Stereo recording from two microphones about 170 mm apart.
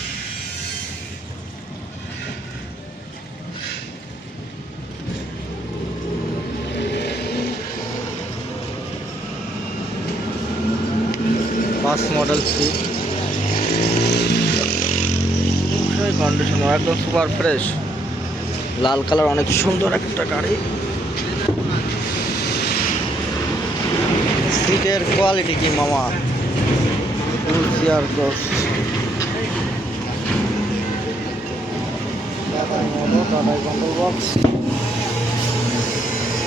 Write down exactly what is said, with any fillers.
পাঁচ model C condition একদম super fresh, লাল colour, অনেক সুন্দর একটা গাড়ি। সিটের কোয়ালিটি কি মামা, ফুল চেয়ার দশ টাটা কন্ট্রোল বক্স।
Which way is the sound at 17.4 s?
10° left (ahead or behind).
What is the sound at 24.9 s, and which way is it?
Speech, 30° left (ahead or behind).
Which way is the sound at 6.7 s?
85° left.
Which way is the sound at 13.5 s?
60° left (ahead or behind).